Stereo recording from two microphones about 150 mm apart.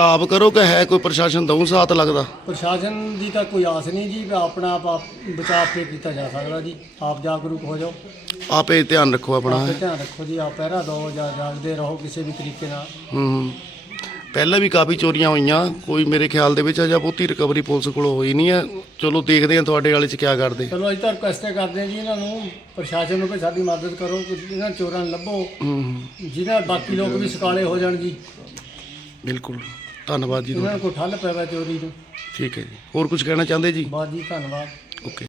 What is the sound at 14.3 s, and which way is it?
A man's voice, 35° left (ahead or behind).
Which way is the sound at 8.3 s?
25° left (ahead or behind).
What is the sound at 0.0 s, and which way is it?
A man's voice, 45° left (ahead or behind).